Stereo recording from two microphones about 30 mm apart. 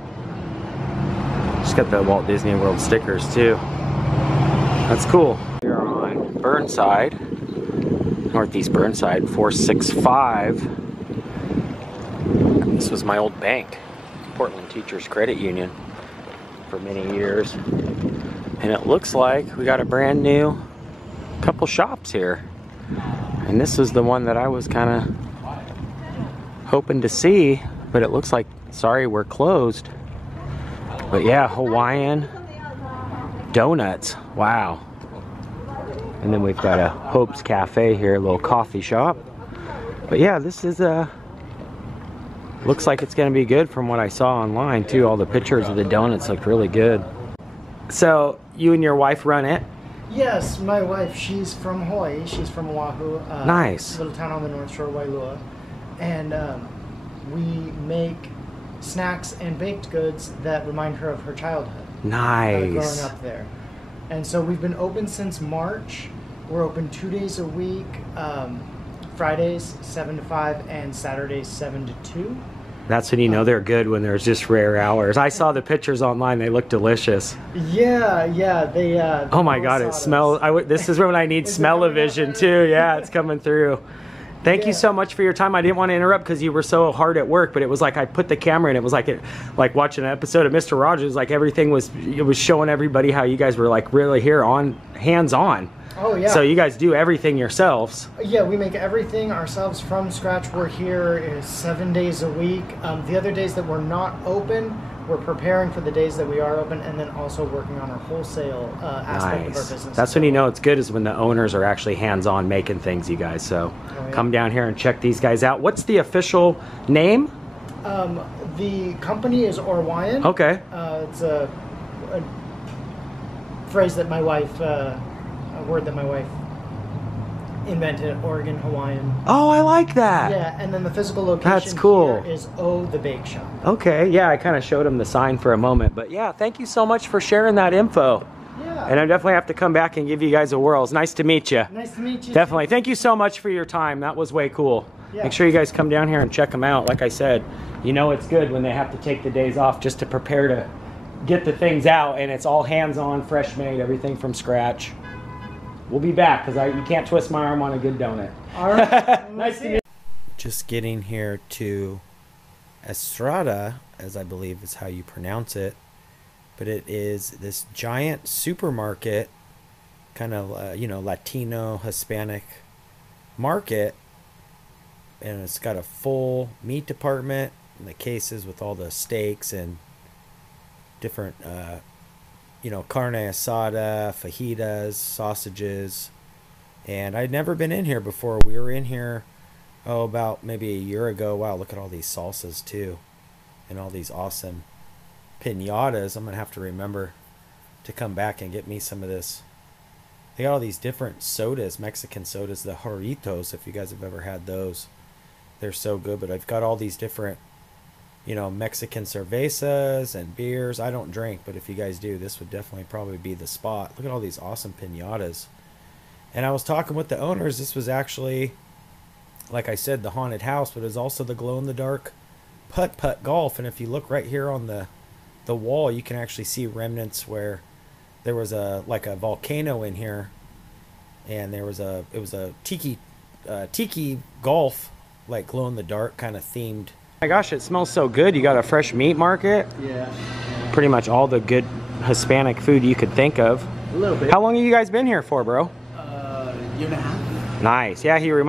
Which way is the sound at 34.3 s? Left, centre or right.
Centre.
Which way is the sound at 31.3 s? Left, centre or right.
Left.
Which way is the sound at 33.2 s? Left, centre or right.
Centre.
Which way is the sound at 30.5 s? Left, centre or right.
Left.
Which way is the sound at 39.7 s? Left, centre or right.
Centre.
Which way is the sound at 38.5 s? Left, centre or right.
Centre.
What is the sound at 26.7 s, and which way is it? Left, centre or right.
Speech, left.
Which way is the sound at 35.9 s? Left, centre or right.
Left.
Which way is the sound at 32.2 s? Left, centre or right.
Left.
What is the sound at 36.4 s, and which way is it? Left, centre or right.
Speech, left.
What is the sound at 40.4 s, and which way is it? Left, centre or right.
Speech, centre.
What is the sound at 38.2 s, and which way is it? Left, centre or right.
Speech, left.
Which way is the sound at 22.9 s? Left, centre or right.
Left.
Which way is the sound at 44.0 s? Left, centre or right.
Centre.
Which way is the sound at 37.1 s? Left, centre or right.
Left.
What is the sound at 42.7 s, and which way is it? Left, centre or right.
Speech, centre.